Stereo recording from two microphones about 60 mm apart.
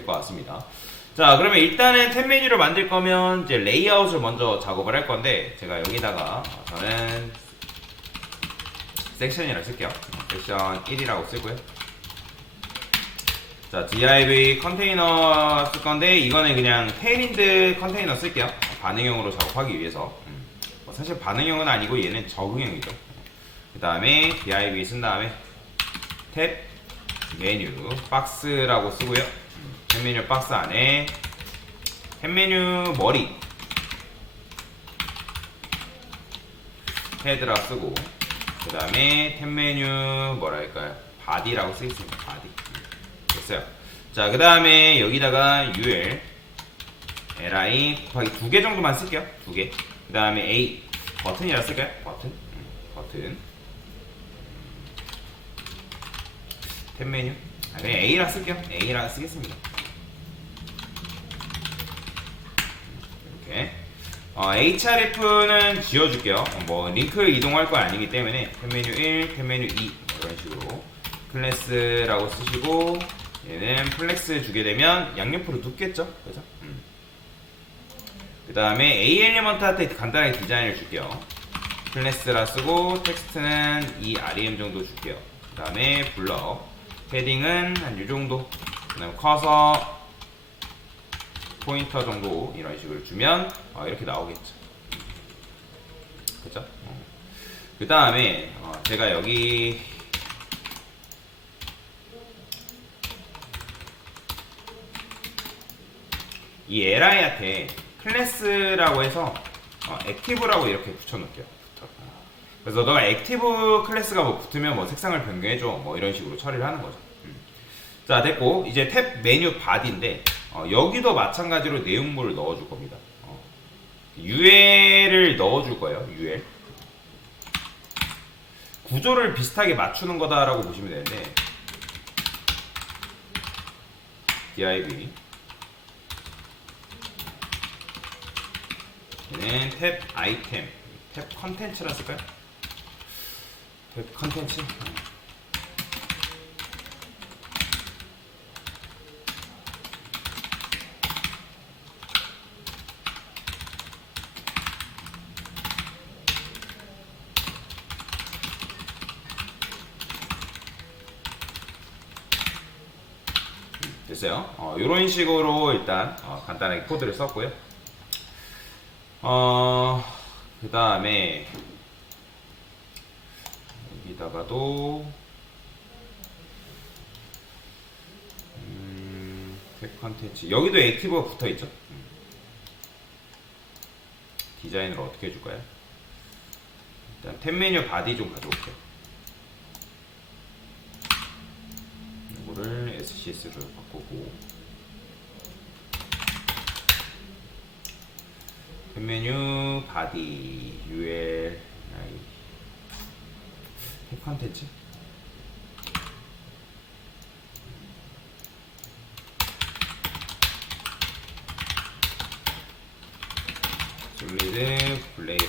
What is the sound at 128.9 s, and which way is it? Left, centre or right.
Speech, left.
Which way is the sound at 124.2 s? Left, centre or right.
Left.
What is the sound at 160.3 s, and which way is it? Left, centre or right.
Typing, centre.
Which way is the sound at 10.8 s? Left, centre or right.
Left.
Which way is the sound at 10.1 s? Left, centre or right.
Centre.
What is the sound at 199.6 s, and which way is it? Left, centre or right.
Speech, centre.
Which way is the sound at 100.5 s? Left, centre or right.
Left.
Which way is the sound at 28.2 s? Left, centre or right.
Left.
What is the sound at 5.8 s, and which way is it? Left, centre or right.
Speech, centre.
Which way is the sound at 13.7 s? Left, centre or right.
Left.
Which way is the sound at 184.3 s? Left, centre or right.
Left.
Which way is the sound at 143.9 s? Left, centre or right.
Centre.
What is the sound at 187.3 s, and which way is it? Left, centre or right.
A man's voice, left.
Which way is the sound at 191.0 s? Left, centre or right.
Left.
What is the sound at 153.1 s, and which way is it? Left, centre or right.
Computer keyboard, left.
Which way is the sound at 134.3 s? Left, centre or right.
Left.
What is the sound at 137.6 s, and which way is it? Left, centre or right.
Computer keyboard, left.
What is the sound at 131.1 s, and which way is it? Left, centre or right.
Typing, centre.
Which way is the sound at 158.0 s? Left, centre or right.
Centre.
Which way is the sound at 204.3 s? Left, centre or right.
Left.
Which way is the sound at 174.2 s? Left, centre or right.
Left.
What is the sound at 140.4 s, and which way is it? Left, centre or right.
Speech, centre.